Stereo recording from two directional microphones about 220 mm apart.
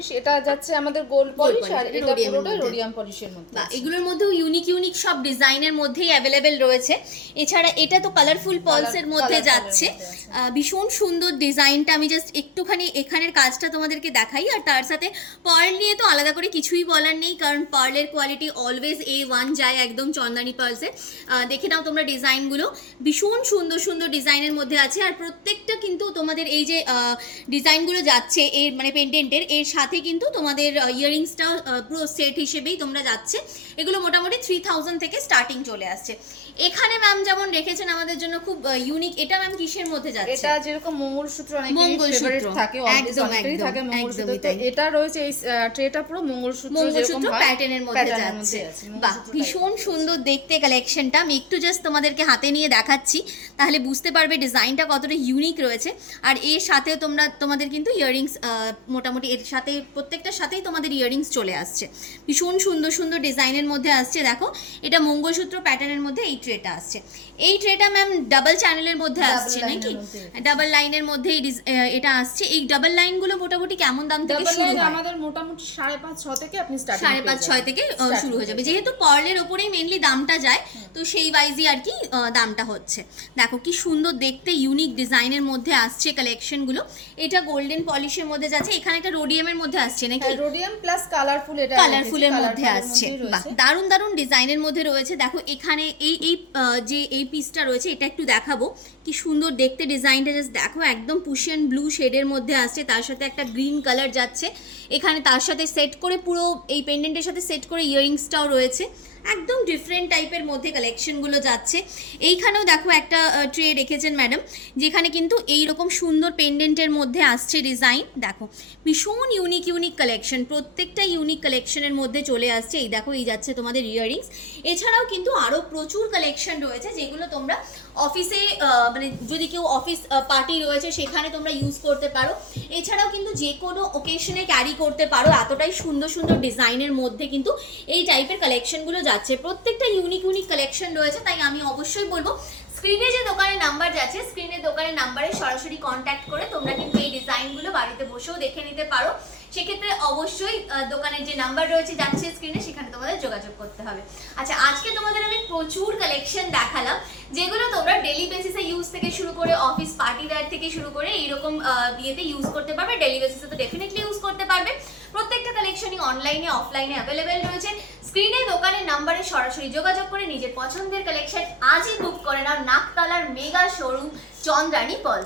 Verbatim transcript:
এটা যাচ্ছে আমাদের গোল্ড পলিশ আর এটা পুরোটা রোডিয়াম পলিশের মধ্যে। না এগুলোর মধ্যেও ইউনিক ইউনিক সব ডিজাইনের মধ্যেই अवेलेबल রয়েছে। এছাড়া এটা তো কালারফুল পার্লসের মধ্যে যাচ্ছে, ভীষণ সুন্দর ডিজাইনটা। আমি জাস্ট একটুখানি এখানের কাজটা তোমাদেরকে দেখাই। আর তার সাথে পার্ল নিয়ে তো আলাদা করে কিছুই বলার নেই, কারণ পার্লের কোয়ালিটি অলওয়েজ এ ওয়ান যায় একদম চন্দানি পার্লসে। দেখে নাও তোমরা ডিজাইনগুলো, ভীষণ সুন্দর সুন্দর ডিজাইনের মধ্যে আছে। আর প্রত্যেকটা কিন্তু তোমাদের এই যে ডিজাইনগুলো যাচ্ছে এর মানে পেন্ডেন্টের, এর সাথে কিন্তু তোমাদের ইয়ারিংসটা পুরো সেট হিসেবেই তোমরা যাচ্ছে। এগুলো মোটামুটি থ্রি থাউজেন্ড থেকে স্টার্টিং চলে আসছে। এখানে ম্যাম যেমন রেখেছেন আমাদের জন্য খুব ইউনিক, এটা ম্যাম কিসের মধ্যে যাচ্ছে? এটা যেরকম মঙ্গলসূত্র অনেকেরই ফেভারিট থাকে, একদম একদম থাকে মঙ্গলসূত্র, তো এটা রয়েছে এই ট্রেটা পুরো মঙ্গলসূত্র যেরকম প্যাটার্নের মধ্যে যাচ্ছে। বাহ, ভীষণ সুন্দর দেখতে কালেকশনটা। আমি একটু জাস্ট তোমাদেরকে হাতে নিয়ে দেখাচ্ছি, তাহলে বুঝতে পারবে ডিজাইনটা কতটা ইউনিক রয়েছে। আর এর সাথে তোমরা তোমাদের কিন্তু ইয়ারিংস মোটামুটি এর সাথে প্রত্যেকটার সাথেই তোমাদের ইয়ারিংস চলে আসছে। ভীষণ সুন্দর সুন্দর ডিজাইনের মধ্যে আসছে। দেখো এটা মঙ্গলসূত্র প্যাটার্নের মধ্যে এই ট্রেটা আসছে। এই ট্রেটা ম্যাম ডাবল চ্যানেলের মধ্যে আসছে নাকি? ডাবল লাইনের মধ্যে এটা আসছে। এই ডাবল লাইনগুলো মোটামুটি কেমন দাম থেকে শুরু হয়? আমাদের মোটামুটি সাড়ে পাঁচ ছয় থেকে আপনি স্টার্টিং সাড়ে পাঁচ ছয় থেকে শুরু হয়ে যাবে, যেহেতু পার্লের ওপরেই মেইনলি দামটা যায়, তো সেই ওয়াইজই আর কি দামটা হচ্ছে। দেখো কি সুন্দর দেখতে ইউনিক ডিজাইনের মধ্যে আসছে কালেকশনগুলো। এটা গোল্ডেন পলিশের মধ্যে যাচ্ছে, এখানে একটা রোডিয়ামের মধ্যে আসছে নাকি? রোডিয়াম প্লাস কালারফুল, এটা কালারফুলের মধ্যে আসছে। বাহ, দারুণ দারুণ ডিজাইনের মধ্যে রয়েছে। দেখো এখানে এই এই যে এই পিসটা রয়েছে এটা একটু দেখাবো, কি সুন্দর দেখতে ডিজাইনটা। জাস্ট দেখো একদম পুশিয়ান ব্লু শেডের মধ্যে আসছে, তার সাথে একটা গ্রিন কালার যাচ্ছে এখানে, তার সাথে সেট করে পুরো এই পেন্ডেন্টের সাথে সেট করে ইয়ারিংসটাও রয়েছে। একদম ডিফারেন্ট টাইপের মধ্যে কালেকশনগুলো যাচ্ছে। এইখানেও দেখো একটা ট্রে রেখেছেন ম্যাডাম, যেখানে কিন্তু এইরকম সুন্দর পেন্ডেন্টের মধ্যে আসছে ডিজাইন। দেখো ভীষণ ইউনিক ইউনিক কালেকশন, প্রত্যেকটা ইউনিক কালেকশনের মধ্যে চলে আসছে। এই দেখো এই যাচ্ছে তোমাদের ইয়ারিংস। এছাড়াও কিন্তু আরও প্রচুর কালেকশন রয়েছে, যেগুলো তোমরা অফিসে মানে যদি কেউ অফিস পার্টি রয়েছে সেখানে তোমরা ইউজ করতে পারো। এছাড়াও কিন্তু যে কোনো ওকেশনে ক্যারি করতে পারো। এতটাই সুন্দর সুন্দর ডিজাইনের মধ্যে কিন্তু এই টাইপের কালেকশনগুলো যাচ্ছে। প্রত্যেকটা ইউনিক ইউনিক কালেকশন রয়েছে, তাই আমি অবশ্যই বলবো স্ক্রিনে যে দোকানের নাম্বার যাচ্ছে, স্ক্রিনের দোকানের নাম্বারে সরাসরি কন্ট্যাক্ট করে তোমরা কিন্তু এই ডিজাইনগুলো বাড়িতে বসেও দেখে নিতে পারো। সেক্ষেত্রে অবশ্যই দোকানের যে নাম্বার রয়েছে যাচ্ছে স্ক্রিনে, সেখানে তোমাদের যোগাযোগ করতে হবে। আচ্ছা, আজকে তোমাদের আমি প্রচুর কালেকশন দেখালাম, যেগুলো তোমরা ডেলি বেসিসে ইউজ থেকে শুরু করে অফিস পার্টি ওয়্যার থেকে শুরু করে এইরকম বিয়েতে ইউজ করতে পারবে। ডেলি বেসিসে তো ডেফিনেটলি ইউজ করতে পারবে। প্রত্যেকটা কালেকশনই অনলাইনে অফলাইনে অ্যাভেলেবেল রয়েছে। স্ক্রিনে দোকানের নাম্বারে সরাসরি যোগাযোগ করে নিজের পছন্দের কালেকশন আজই বুক করে নাও নাকতলার মেগা শোরুম চন্দ্রানী পার্লস।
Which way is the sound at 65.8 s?
50° left (ahead or behind).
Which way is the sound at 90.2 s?
15° right (ahead or behind).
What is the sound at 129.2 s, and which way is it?
A woman's voice, 30° left (ahead or behind).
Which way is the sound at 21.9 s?
45° left (ahead or behind).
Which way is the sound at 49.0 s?
50° left (ahead or behind).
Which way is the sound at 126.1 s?
50° left (ahead or behind).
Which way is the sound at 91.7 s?
55° left (ahead or behind).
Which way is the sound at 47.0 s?
45° left (ahead or behind).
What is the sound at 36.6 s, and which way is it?
A woman's voice, 50° left (ahead or behind).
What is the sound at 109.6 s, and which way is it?
A woman's voice, 50° left (ahead or behind).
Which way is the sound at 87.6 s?
50° left (ahead or behind).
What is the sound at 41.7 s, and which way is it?
A woman's voice, 50° left (ahead or behind).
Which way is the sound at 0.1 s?
25° left (ahead or behind).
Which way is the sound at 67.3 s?
50° left (ahead or behind).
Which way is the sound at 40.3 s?
5° right (ahead or behind).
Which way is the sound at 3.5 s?
40° left (ahead or behind).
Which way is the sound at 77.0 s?
45° left (ahead or behind).